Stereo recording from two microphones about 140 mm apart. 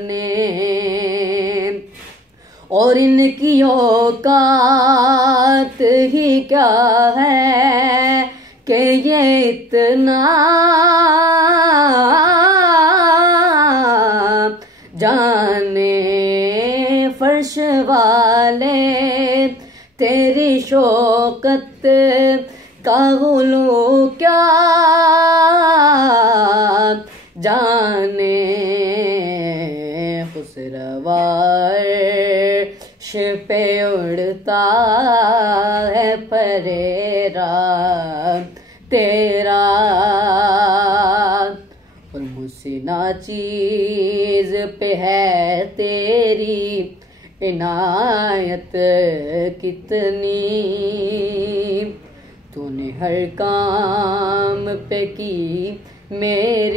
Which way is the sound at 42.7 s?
25° right (ahead or behind).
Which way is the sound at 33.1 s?
25° right (ahead or behind).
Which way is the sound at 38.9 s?
25° right (ahead or behind).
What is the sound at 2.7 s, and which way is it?
Music, 25° right (ahead or behind).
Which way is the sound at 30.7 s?
25° right (ahead or behind).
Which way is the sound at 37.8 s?
25° right (ahead or behind).